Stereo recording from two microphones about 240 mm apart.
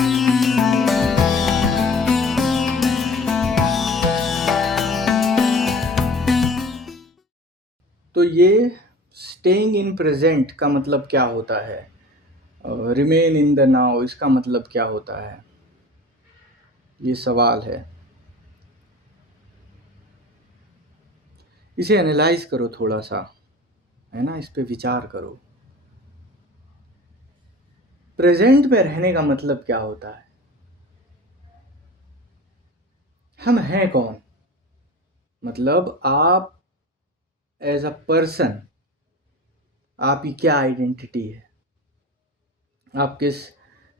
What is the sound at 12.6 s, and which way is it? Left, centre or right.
Speech, right.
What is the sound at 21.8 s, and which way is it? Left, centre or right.
Speech, right.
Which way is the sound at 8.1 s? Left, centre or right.
Right.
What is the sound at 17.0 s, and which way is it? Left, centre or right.
Speech, right.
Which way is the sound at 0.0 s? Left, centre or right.
Centre.